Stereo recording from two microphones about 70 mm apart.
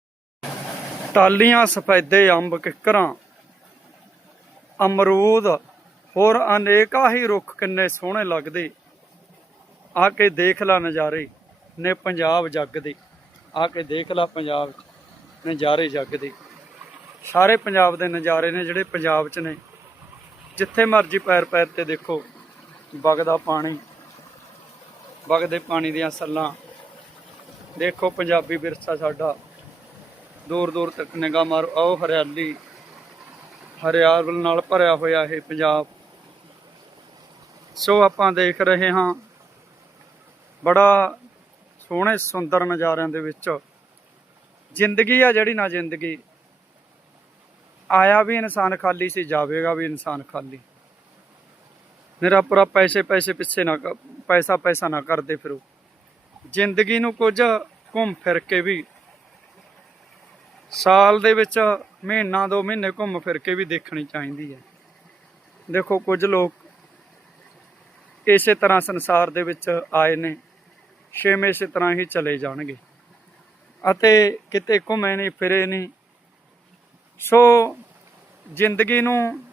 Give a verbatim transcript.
ਟਾਲੀਆਂ, ਸਫੈਦੇ, ਅੰਬ, ਕਿੱਕਰਾਂ, ਅਮਰੂਦ ਹੋਰ ਅਨੇਕਾਂ ਹੀ ਰੁੱਖ ਕਿੰਨੇ ਸੋਹਣੇ ਲੱਗਦੇ। ਆ ਕੇ ਦੇਖ ਲਾ ਨਜ਼ਾਰੇ ਨੇ ਪੰਜਾਬ ਜੱਗ ਦੇ। ਆ ਕੇ ਦੇਖ ਲਾ ਪੰਜਾਬ ਨਜ਼ਾਰੇ ਜੱਗ ਦੇ। ਸਾਰੇ ਪੰਜਾਬ ਦੇ ਨਜ਼ਾਰੇ ਨੇ ਜਿਹੜੇ ਪੰਜਾਬ 'ਚ ਨੇ। ਜਿੱਥੇ ਮਰਜੀ ਪੈਰ ਪੈਰ ਤੇ ਦੇਖੋ ਵਗਦਾ ਪਾਣੀ, ਵਗਦੇ ਪਾਣੀ ਦੀਆਂ ਸੱਲਾਂ। ਦੇਖੋ ਪੰਜਾਬੀ ਵਿਰਸਾ ਸਾਡਾ ਦੂਰ ਦੂਰ ਤੱਕ ਨਿਗਾਹ ਮਾਰੋ। ਆਓ ਹਰਿਆਲੀ, ਹਰਿਆਵਲ ਨਾਲ ਭਰਿਆ ਹੋਇਆ ਇਹ ਪੰਜਾਬ। ਸੋ ਆਪਾਂ ਦੇਖ ਰਹੇ ਹਾਂ ਬੜਾ ਸੋਹਣੇ ਸੁੰਦਰ ਨਜ਼ਾਰਿਆਂ ਦੇ ਵਿੱਚ ਜ਼ਿੰਦਗੀ ਆ ਜਿਹੜੀ ਨਾ ਜ਼ਿੰਦਗੀ। ਆਇਆ ਵੀ ਇਨਸਾਨ ਖਾਲੀ ਸੀ, ਜਾਵੇਗਾ ਵੀ ਇਨਸਾਨ ਖਾਲੀ। ਮੇਰਾ ਪੂਰਾ ਪੈਸੇ ਪੈਸੇ ਪਿੱਛੇ ਨਾ ਪੈਸਾ ਪੈਸਾ ਨਾ ਕਰਦੇ ਫਿਰੋ। ਜ਼ਿੰਦਗੀ ਨੂੰ ਕੁਝ ਘੁੰਮ ਫਿਰ ਕੇ ਵੀ, ਸਾਲ ਦੇ ਵਿੱਚ ਮਹੀਨਾ ਦੋ ਮਹੀਨੇ ਘੁੰਮ ਫਿਰ ਕੇ ਵੀ ਦੇਖਣੀ ਚਾਹੀਦੀ ਹੈ। ਦੇਖੋ ਕੁਝ ਲੋਕ ਇਸੇ ਤਰ੍ਹਾਂ ਸੰਸਾਰ ਦੇ ਵਿੱਚ ਆਏ ਨੇ, ਛੇਵੇਂ ਇਸੇ ਤਰ੍ਹਾਂ ਹੀ ਚਲੇ ਜਾਣਗੇ ਅਤੇ ਕਿਤੇ ਘੁੰਮੇ ਨਹੀਂ ਫਿਰੇ ਨਹੀਂ। ਸੋ ਜ਼ਿੰਦਗੀ ਨੂੰ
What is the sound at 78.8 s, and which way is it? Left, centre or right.
Speech, left.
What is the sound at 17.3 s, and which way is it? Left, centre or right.
Speech, left.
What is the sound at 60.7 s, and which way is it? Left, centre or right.
Speech, centre.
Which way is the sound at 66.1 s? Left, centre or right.
Left.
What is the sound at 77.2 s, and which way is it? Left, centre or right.
Speech, left.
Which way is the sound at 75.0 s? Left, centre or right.
Left.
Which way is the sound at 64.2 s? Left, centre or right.
Centre.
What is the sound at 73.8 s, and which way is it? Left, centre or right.
Speech, left.